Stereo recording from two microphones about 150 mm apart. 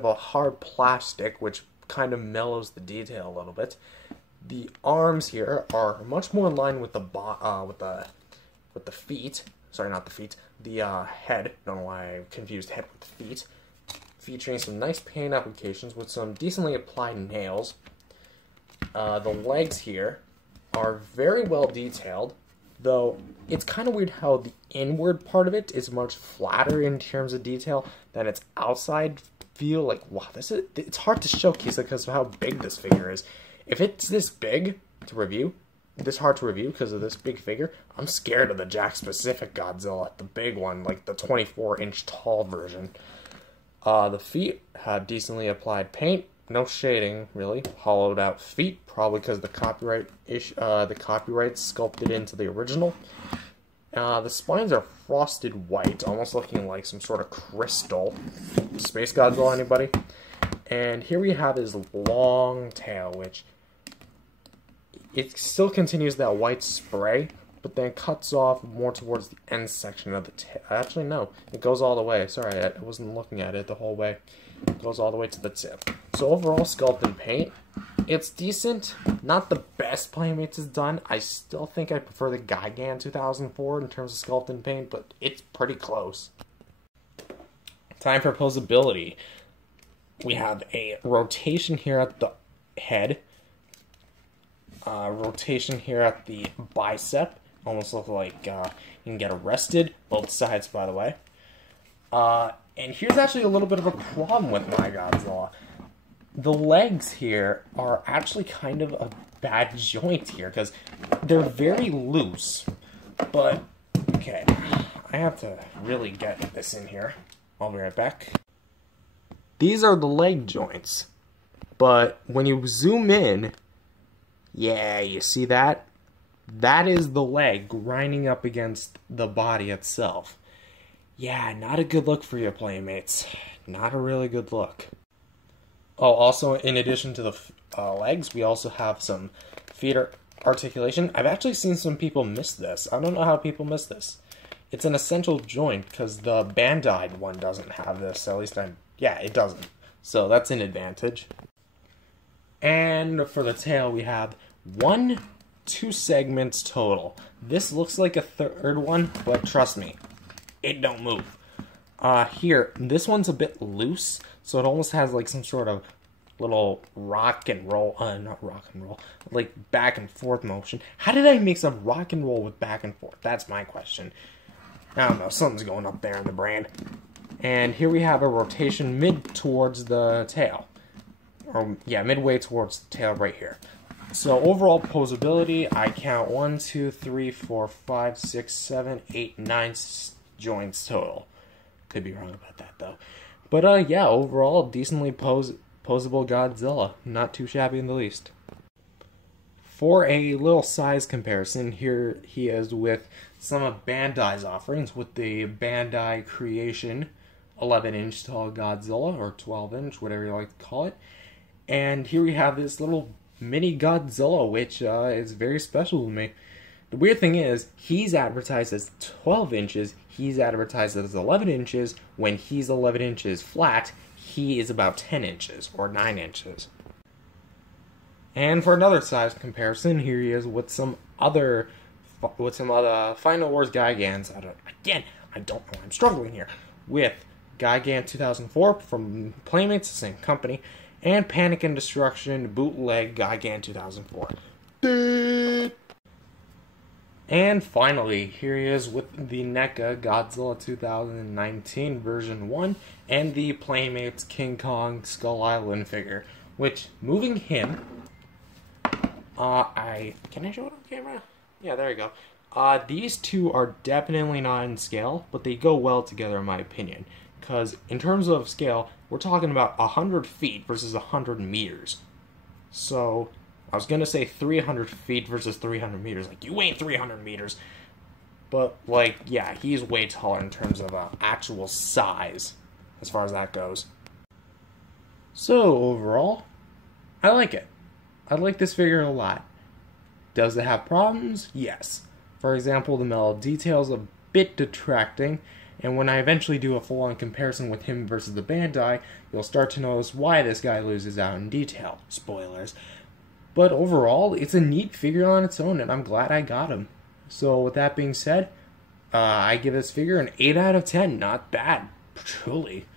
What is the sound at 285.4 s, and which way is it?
Speech, 50° left (ahead or behind).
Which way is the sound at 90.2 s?
40° left (ahead or behind).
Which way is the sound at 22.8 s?
20° left (ahead or behind).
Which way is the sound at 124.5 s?
25° left (ahead or behind).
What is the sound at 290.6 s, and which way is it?
Speech, 65° left (ahead or behind).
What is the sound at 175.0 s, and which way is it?
Speech, 70° left (ahead or behind).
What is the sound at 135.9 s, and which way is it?
Speech, 45° left (ahead or behind).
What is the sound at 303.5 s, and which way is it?
Speech, 65° left (ahead or behind).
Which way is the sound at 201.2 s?
50° left (ahead or behind).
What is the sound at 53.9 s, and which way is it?
Speech, 20° left (ahead or behind).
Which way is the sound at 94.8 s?
50° left (ahead or behind).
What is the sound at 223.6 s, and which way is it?
Speech, 65° left (ahead or behind).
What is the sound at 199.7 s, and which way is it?
Speech, 55° left (ahead or behind).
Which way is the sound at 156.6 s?
60° left (ahead or behind).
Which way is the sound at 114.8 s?
45° left (ahead or behind).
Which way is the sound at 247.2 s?
50° left (ahead or behind).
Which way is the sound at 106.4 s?
75° left (ahead or behind).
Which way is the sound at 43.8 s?
25° left (ahead or behind).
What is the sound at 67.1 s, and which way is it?
Speech, 20° left (ahead or behind).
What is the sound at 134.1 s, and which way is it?
Speech, 40° left (ahead or behind).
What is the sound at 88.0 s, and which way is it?
Speech, 50° left (ahead or behind).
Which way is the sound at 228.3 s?
45° left (ahead or behind).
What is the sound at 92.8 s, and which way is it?
Speech, 50° left (ahead or behind).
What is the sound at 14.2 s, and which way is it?
Speech, 25° left (ahead or behind).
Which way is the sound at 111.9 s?
60° left (ahead or behind).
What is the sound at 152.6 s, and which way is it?
Speech, 70° left (ahead or behind).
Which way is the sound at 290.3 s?
65° left (ahead or behind).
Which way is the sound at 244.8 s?
25° left (ahead or behind).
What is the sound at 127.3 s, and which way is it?
Speech, 50° left (ahead or behind).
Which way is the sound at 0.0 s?
20° left (ahead or behind).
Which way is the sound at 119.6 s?
20° left (ahead or behind).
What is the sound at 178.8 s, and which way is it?
Speech, 55° left (ahead or behind).